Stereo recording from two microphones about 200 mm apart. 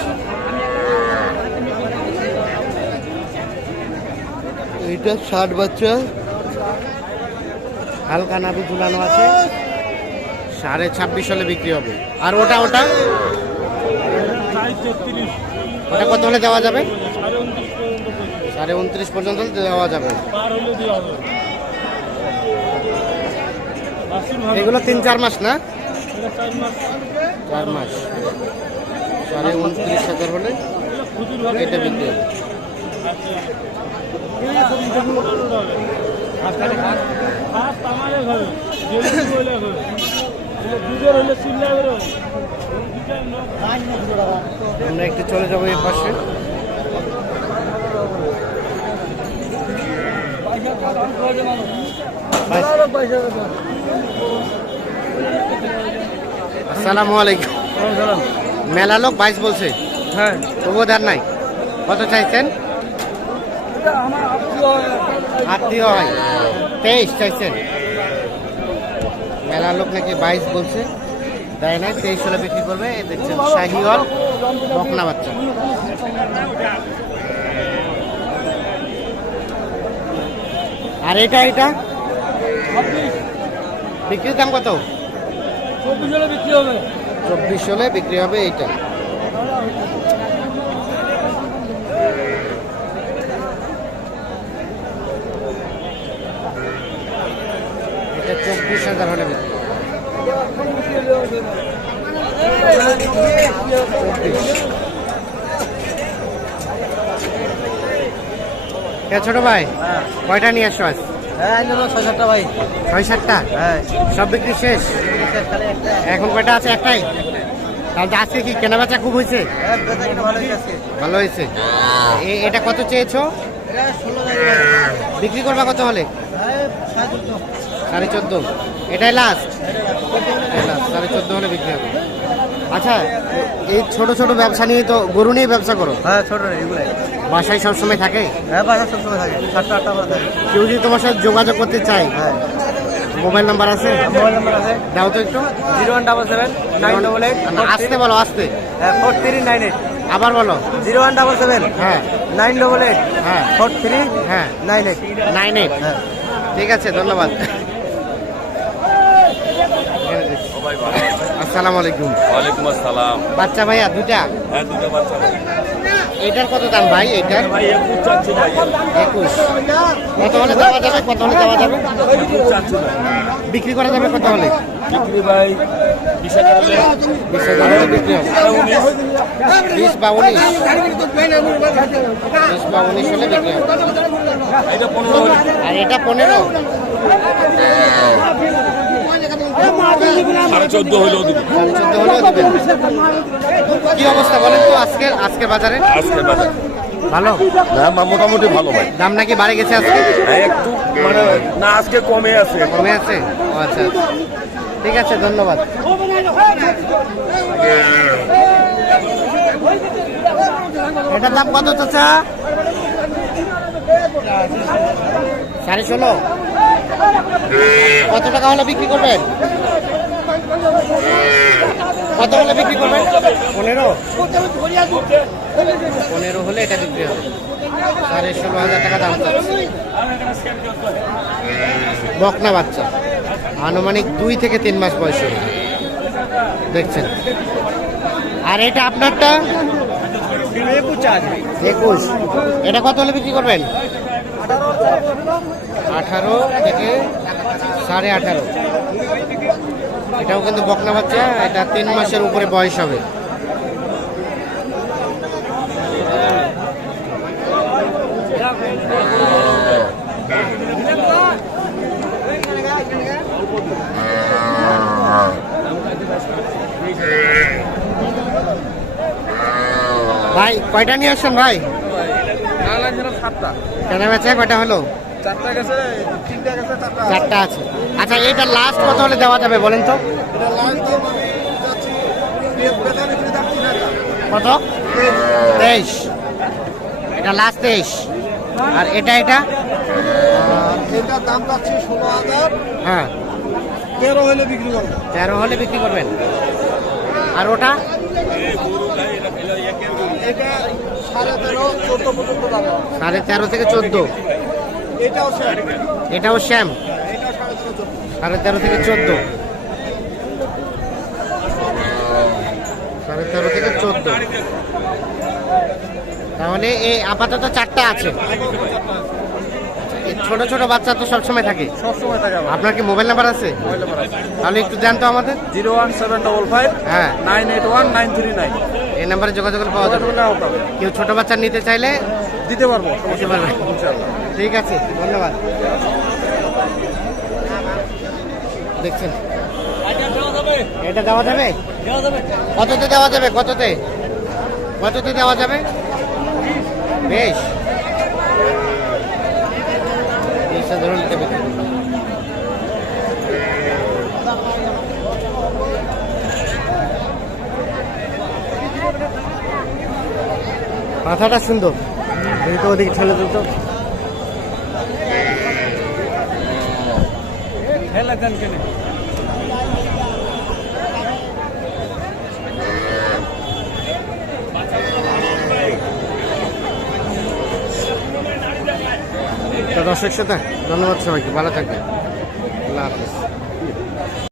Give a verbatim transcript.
এইটা ষাট বাচ্চা, হালকা নাভি ঝুলানো আছে, সাড়ে ছাব্বিশ হলে বিক্রি হবে। আর ওটা ওটা ওটা কত হলে দেওয়া যাবে? সাড়ে উনত্রিশ পর্যন্ত দেওয়া যাবে। এগুলো তিন চার মাস না? চার মাস। সাড়ে উনত্রিশ হাজার হলে এটা বিক্রি হবে। আমরা একটু চলে যাবো এর পাশে। আসসালামু আলাইকুম। মেলা লোক বাইশ বলছে, হ্যাঁ তবুও দেন নাই। কত চাইছেন? আত্মীয় হয়, তেইশ চাইছেন। মেলা লোক নাকি বাইশ বলছে, দেয় নাই, তেইশ হলে বিক্রি করবে। দেখছেন শাহিওয়াল বকনা বাচ্চা। আর এটা এটা বিক্রির দাম কত? চব্বিশ হলে বিক্রি হবে। চব্বিশ হলে বিক্রি হবে এইটা। এটা চব্বিশ হাজার হলে বিক্রি। ছোট ভাই কয়টা নিয়ে আসো আজ? ছয় সাতটা ভাই। ছয় সাতটা? হ্যাঁ। সব বিক্রি শেষ? এখন কয়টা আছে? একটাই। তাহলে আজকে কি কেনা বেচা খুব হয়েছে? ভালো হয়েছে। এটা কত চেয়েছো? বিক্রি করবা কত হলে? সাড়ে চোদ্দ। এটাই লাস্ট? সাড়ে চোদ্দ হলে বিক্রি হবে। আচ্ছা, এই ছোট ছোট ব্যবসা নিয়ে তো গরু নিয়ে ব্যবসা করো? হ্যাঁ, ছোট এগুলো বাসায় সবসময় থাকে? হ্যাঁ, বাসায় সবসময় থাকে, সাতটা আটটা করে থাকে। কেউ যদি তোমার সাথে যোগাযোগ করতে চাই, হ্যাঁ মোবাইল নাম্বার আছে? মোবাইল নাম্বার আছে, দাও তো একটু। Zero one double seven nine double eight. আসতে বলো, আসতে। হ্যাঁ, ফোর থ্রি নাইন এইট। আবার বলো। জিরো ওয়ান ডাবল সেভেন হ্যাঁ নাইন ডবল এইট হ্যাঁ ফোর থ্রি হ্যাঁ নাইন এইট নাইন এইট হ্যাঁ। ঠিক আছে, ধন্যবাদ। আসসালামু আলাইকুম। ওয়ালাইকুম আসসালাম। বাচ্চা ভাইয়া দুটা? হ্যাঁ, দুটো বাচ্চা ভাই। এটার কত দাম ভাই? এটার ভাই একুশ চাচ্ছি ভাই। একুশ কত হলে দেওয়া যাবে? কত হলে দেওয়া যাবে? একুশ চাচ্ছি ভাই। বিক্রি করা যাবে কত হলে? বিক্রি ভাই বিশ হাজার হলে। বিশ হাজার হলে বিক্রি হবে। বিশ বা উনিশ? বিশ বা উনিশ হলে বিক্রি হবে। এটা পনেরো। আর এটা পনেরো? সাড়ে চোদ্দ হলেও দিবেন। সাড়ে চোদ্দ হলেও দিবেন। কি অবস্থা বলেন তো আজকের আজকের বাজারে? আজকের বাজার ভালো না, মোটামুটি ভালো ভাই। দাম নাকি বাড়ে গেছে আজকে? একটু মানে না, আজকে কমে আছে। কমে আছে? আচ্ছা। ঠিক আছে, ধন্যবাদ। এটার দাম কত চাচা? সাড়ে ষোলো। কত টাকা হলে বিক্রি করবেন? কত হলে বিক্রি করবেন? পনেরো। পনেরো হলে এটা বিক্রি হবে। সাড়ে ষোলো হাজার টাকা দাম। বকনা বাচ্চা, আনুমানিক দুই থেকে তিন মাস বয়সে দেখছেন। আর এটা আপনারটা একুশ। এটা কত হলে বিক্রি করবেন? আঠারো থেকে সাড়ে আঠারো। এটাও কিন্তু বকনা বাচ্চা, এটা তিন মাসের উপরে বয়স হবে। ভাই কয়টা নিয়ে আসছেন ভাই? কেনা বেচা কয়টা হলো? চারটা আছে। আচ্ছা, এটা লাস্ট কত হলে দেওয়া যাবে বলেন তো? কত? তেইশ। এটা লাস্ট তেইশ। আর এটা এটা এটা দাম পাচ্ছি ষোলো হাজার। হ্যাঁ, তেরো হলে বিক্রি করবেন। তেরো হলে বিক্রি করবেন। আর ওটা সাড়ে তেরো থেকে চোদ্দ। এটাও শ্যাম, সাড়ে তেরো থেকে চোদ্দ। সাড়ে তেরো থেকে চোদ্দ। তাহলে এই আপাতত চারটা আছে। ছোট ছোট বাচ্চা তো সবসময় থাকে। সবসময় থাকে। আপনার কি মোবাইল নাম্বার আছে? তাহলে একটু দেন তো আমাদের। Zero one seven double five হ্যাঁ nine eight one nine three nine. এই নাম্বারে যোগাযোগ করে পাওয়া যাবে। কেউ ছোট বাচ্চা নিতে চাইলে দিতে পারবো, দিতে পারবে ইনশাআল্লাহ। ঠিক আছে, ধন্যবাদ। দেখছেন, এটা দেওয়া যাবে? কততে দেওয়া যাবে? কততে কততে দেওয়া যাবে? বেশ, ধরুন মাথাটা সুন্দর, কিন্তু ওদিকে ঠেলে দিত। দর্শক শ্রোতা, ধন্যবাদ সবাইকে, ভালো থাকবেন, আল্লাহ হাফেজ।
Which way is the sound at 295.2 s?
5° left (ahead or behind).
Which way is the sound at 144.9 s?
5° left (ahead or behind).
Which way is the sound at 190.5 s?
30° right (ahead or behind).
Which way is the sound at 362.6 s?
15° left (ahead or behind).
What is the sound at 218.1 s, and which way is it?
Speech, 5° left (ahead or behind).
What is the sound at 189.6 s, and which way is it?
Speech, 35° left (ahead or behind).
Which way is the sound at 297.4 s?
10° left (ahead or behind).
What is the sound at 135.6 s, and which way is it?
Speech, 10° left (ahead or behind).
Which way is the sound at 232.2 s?
Centre (ahead or behind).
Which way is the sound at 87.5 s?
Centre (ahead or behind).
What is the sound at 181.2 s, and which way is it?
Speech, 55° left (ahead or behind).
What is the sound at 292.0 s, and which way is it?
Speech, 30° left (ahead or behind).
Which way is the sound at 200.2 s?
10° left (ahead or behind).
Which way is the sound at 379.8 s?
10° left (ahead or behind).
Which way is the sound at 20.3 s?
30° right (ahead or behind).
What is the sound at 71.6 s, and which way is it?
Speech, 10° left (ahead or behind).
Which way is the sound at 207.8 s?
25° left (ahead or behind).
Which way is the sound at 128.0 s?
5° left (ahead or behind).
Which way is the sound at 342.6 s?
Centre (ahead or behind).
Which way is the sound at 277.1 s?
Centre (ahead or behind).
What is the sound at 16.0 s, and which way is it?
Speech, centre (ahead or behind).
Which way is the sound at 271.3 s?
10° left (ahead or behind).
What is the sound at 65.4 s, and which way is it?
Speech, 5° left (ahead or behind).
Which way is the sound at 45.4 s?
10° left (ahead or behind).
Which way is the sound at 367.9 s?
60° left (ahead or behind).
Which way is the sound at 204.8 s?
5° right (ahead or behind).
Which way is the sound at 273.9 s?
5° left (ahead or behind).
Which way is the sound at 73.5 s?
Centre (ahead or behind).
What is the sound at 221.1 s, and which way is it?
Moo, 35° right (ahead or behind).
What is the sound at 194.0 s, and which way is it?
A man's voice, centre (ahead or behind).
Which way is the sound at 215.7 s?
10° left (ahead or behind).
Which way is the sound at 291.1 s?
20° left (ahead or behind).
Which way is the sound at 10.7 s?
Centre (ahead or behind).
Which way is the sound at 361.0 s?
10° left (ahead or behind).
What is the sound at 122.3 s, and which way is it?
Speech, centre (ahead or behind).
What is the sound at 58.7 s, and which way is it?
Speech, centre (ahead or behind).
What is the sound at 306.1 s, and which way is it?
Speech, 10° left (ahead or behind).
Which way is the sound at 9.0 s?
40° right (ahead or behind).